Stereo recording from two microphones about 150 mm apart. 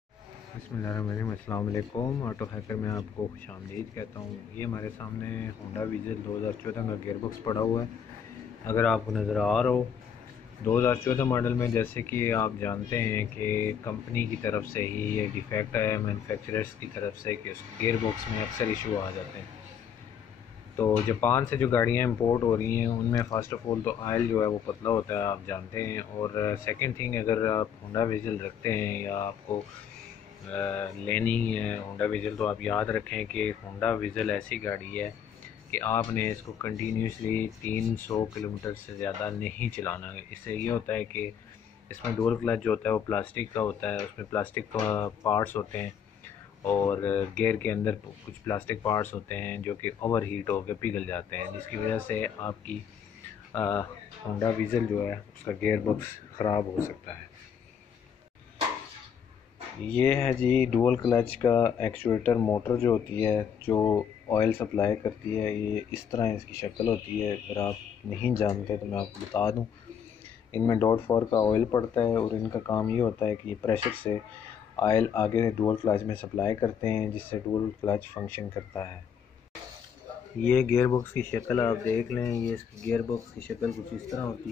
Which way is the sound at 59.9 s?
10° left (ahead or behind).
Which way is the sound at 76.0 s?
35° left (ahead or behind).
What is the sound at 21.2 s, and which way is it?
Speech, 15° left (ahead or behind).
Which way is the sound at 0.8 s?
20° left (ahead or behind).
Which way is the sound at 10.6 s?
15° left (ahead or behind).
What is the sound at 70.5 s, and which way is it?
Speech, 20° left (ahead or behind).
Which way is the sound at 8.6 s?
15° left (ahead or behind).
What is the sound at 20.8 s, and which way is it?
Speech, 15° left (ahead or behind).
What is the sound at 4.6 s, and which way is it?
Speech, 15° left (ahead or behind).